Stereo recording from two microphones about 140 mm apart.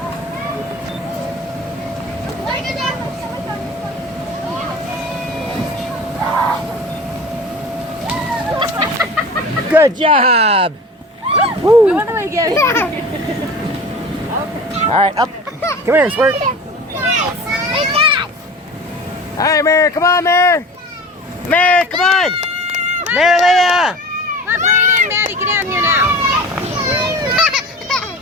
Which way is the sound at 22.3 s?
55° right (ahead or behind).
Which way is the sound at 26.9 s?
25° right (ahead or behind).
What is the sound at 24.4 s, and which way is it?
Run, 15° right (ahead or behind).